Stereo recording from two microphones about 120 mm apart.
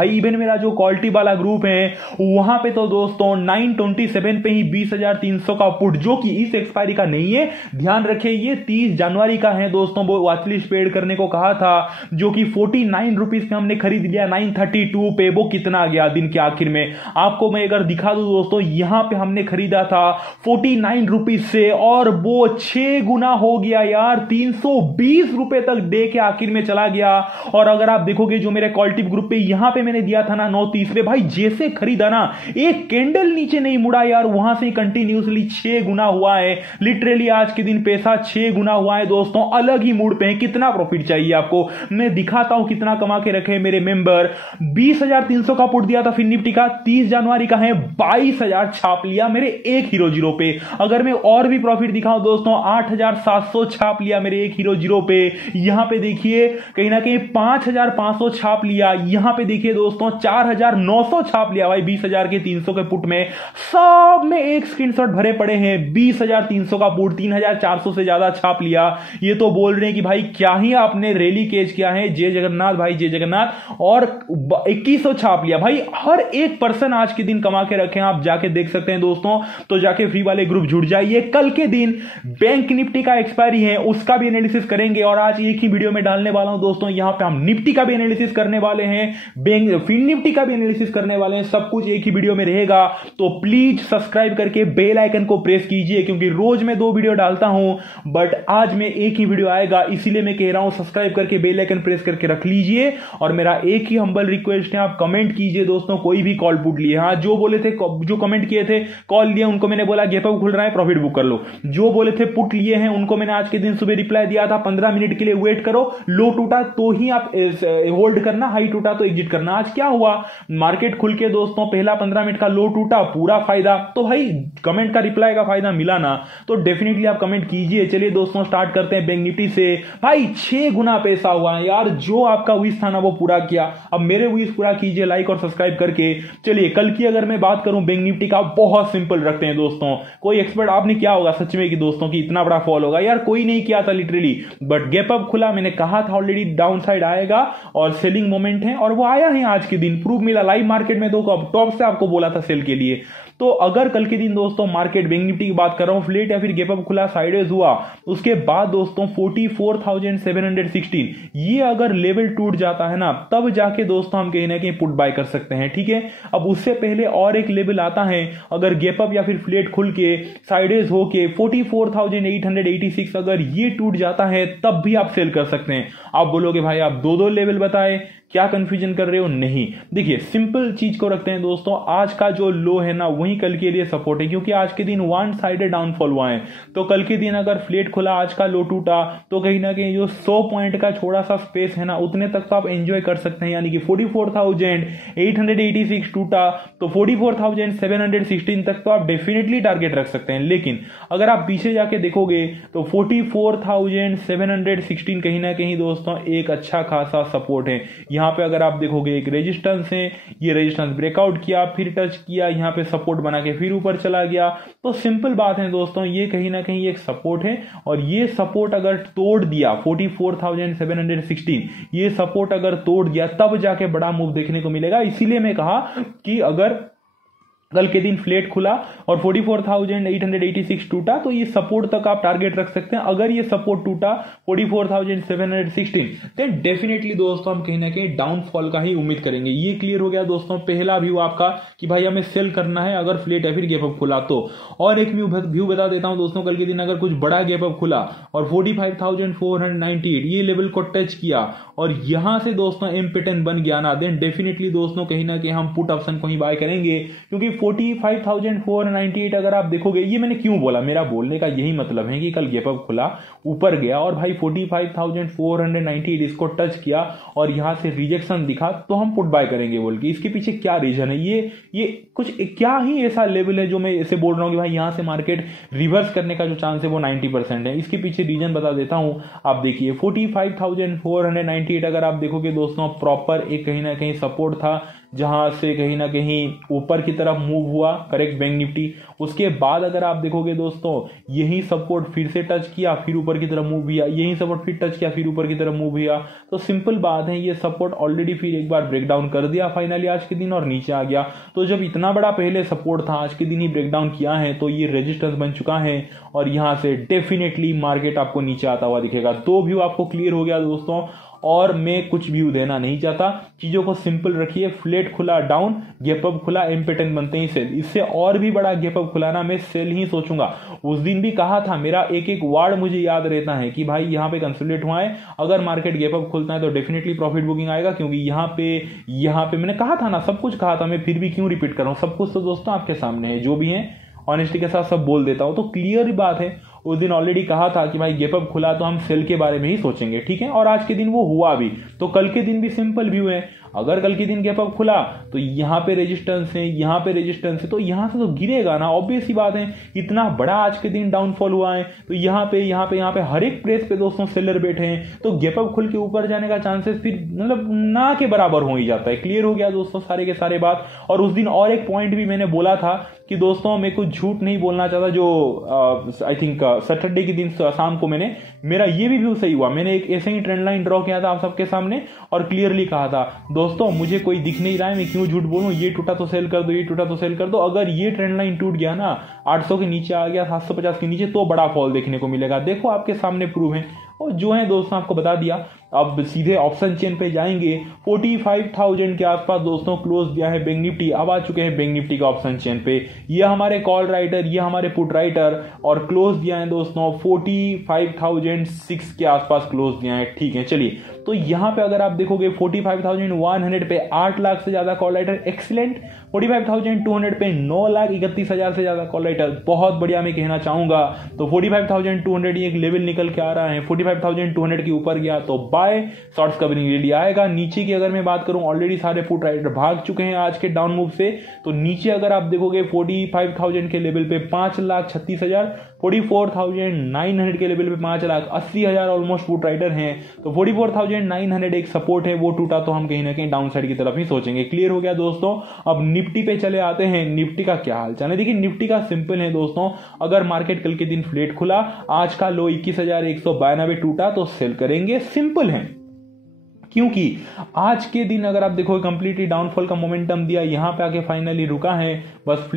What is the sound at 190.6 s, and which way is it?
Speech, 25° right (ahead or behind).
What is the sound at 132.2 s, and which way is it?
A man's voice, 20° right (ahead or behind).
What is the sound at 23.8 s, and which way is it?
A man's voice, 20° right (ahead or behind).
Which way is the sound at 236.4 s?
50° right (ahead or behind).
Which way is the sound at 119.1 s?
25° right (ahead or behind).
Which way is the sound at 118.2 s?
25° right (ahead or behind).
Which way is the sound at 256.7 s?
30° right (ahead or behind).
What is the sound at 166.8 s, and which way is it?
A man's voice, 20° right (ahead or behind).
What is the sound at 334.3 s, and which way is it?
A man's voice, 20° right (ahead or behind).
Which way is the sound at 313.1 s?
20° right (ahead or behind).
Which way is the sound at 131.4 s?
40° right (ahead or behind).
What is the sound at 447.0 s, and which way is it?
A man's voice, 20° right (ahead or behind).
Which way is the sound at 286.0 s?
20° right (ahead or behind).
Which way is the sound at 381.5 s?
25° right (ahead or behind).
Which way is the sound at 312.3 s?
35° right (ahead or behind).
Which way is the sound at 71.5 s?
15° right (ahead or behind).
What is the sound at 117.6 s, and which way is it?
A man's voice, 40° right (ahead or behind).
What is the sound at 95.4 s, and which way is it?
A man's voice, 15° right (ahead or behind).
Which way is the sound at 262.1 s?
25° right (ahead or behind).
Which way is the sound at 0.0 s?
20° right (ahead or behind).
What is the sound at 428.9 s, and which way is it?
A man's voice, 20° right (ahead or behind).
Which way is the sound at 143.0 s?
15° right (ahead or behind).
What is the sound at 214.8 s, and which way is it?
A man's voice, 20° right (ahead or behind).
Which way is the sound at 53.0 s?
15° right (ahead or behind).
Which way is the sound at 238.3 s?
40° right (ahead or behind).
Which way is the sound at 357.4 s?
25° right (ahead or behind).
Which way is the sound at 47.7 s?
20° right (ahead or behind).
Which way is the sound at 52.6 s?
25° right (ahead or behind).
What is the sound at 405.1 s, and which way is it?
A man's voice, 25° right (ahead or behind).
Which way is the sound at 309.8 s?
20° right (ahead or behind).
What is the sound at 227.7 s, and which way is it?
A man's voice, 20° right (ahead or behind).